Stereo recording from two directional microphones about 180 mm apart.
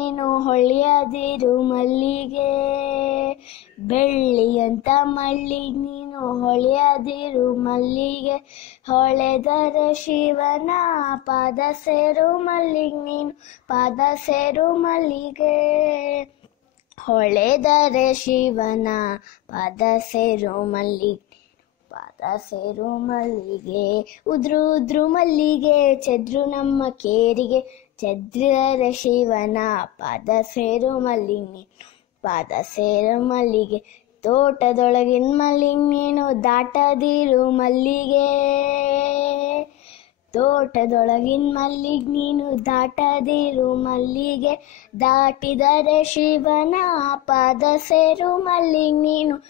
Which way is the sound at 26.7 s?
35° left (ahead or behind).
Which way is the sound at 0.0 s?
35° left (ahead or behind).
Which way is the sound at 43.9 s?
50° left (ahead or behind).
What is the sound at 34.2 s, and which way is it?
Speech, 40° left (ahead or behind).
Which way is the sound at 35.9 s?
45° left (ahead or behind).